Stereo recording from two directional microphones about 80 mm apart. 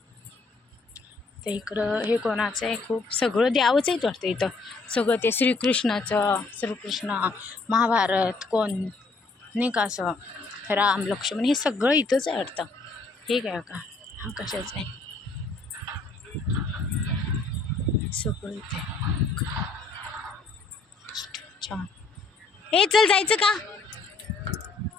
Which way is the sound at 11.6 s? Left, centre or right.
Centre.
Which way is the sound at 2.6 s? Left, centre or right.
Centre.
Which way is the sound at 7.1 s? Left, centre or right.
Centre.